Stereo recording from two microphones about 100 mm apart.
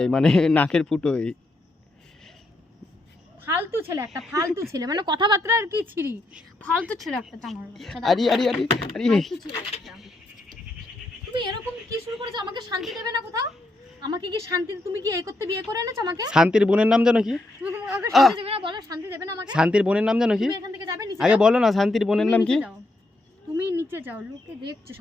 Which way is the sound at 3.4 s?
20° right (ahead or behind).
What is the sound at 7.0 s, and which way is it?
A woman's voice, centre (ahead or behind).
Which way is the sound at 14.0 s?
45° right (ahead or behind).